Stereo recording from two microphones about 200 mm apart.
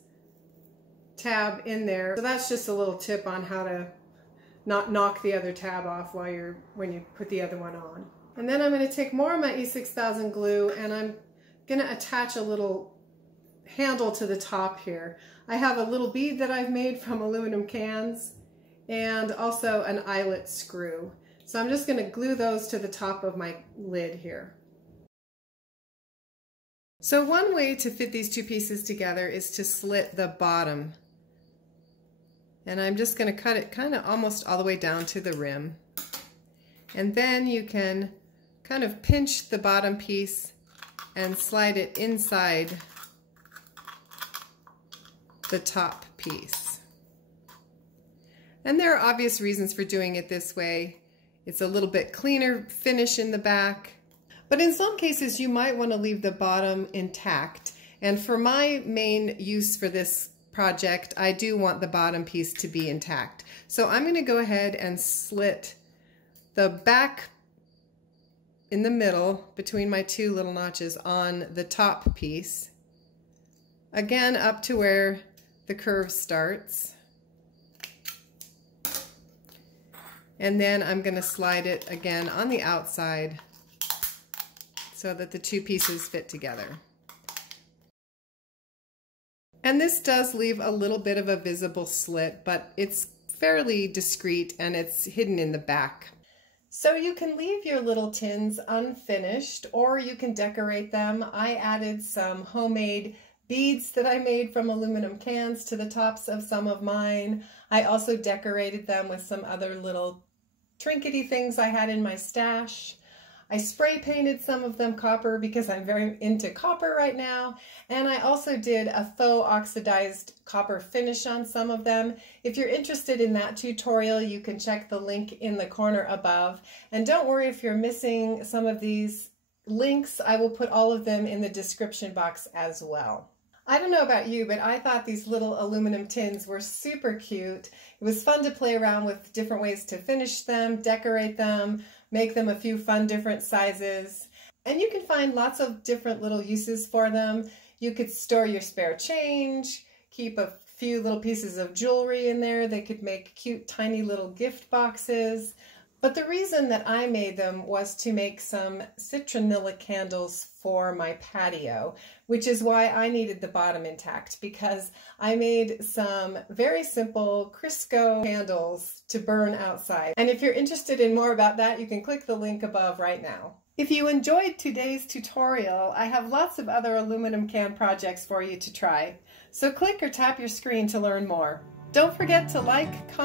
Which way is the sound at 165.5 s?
35° left (ahead or behind).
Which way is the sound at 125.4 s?
35° left (ahead or behind).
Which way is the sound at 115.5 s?
35° left (ahead or behind).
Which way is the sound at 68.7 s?
50° left (ahead or behind).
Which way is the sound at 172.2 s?
35° left (ahead or behind).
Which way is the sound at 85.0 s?
50° left (ahead or behind).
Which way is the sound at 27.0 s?
55° left (ahead or behind).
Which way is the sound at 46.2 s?
55° left (ahead or behind).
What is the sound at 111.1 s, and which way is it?
Speech, 40° left (ahead or behind).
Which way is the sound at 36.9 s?
55° left (ahead or behind).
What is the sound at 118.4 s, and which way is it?
Speech, 40° left (ahead or behind).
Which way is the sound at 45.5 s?
55° left (ahead or behind).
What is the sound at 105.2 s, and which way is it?
Speech, 35° left (ahead or behind).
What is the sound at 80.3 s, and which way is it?
Speech, 55° left (ahead or behind).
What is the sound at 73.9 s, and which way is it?
Speech, 45° left (ahead or behind).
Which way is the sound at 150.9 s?
40° left (ahead or behind).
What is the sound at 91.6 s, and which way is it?
A woman's voice, 45° left (ahead or behind).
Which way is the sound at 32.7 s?
55° left (ahead or behind).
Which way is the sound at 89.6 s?
45° left (ahead or behind).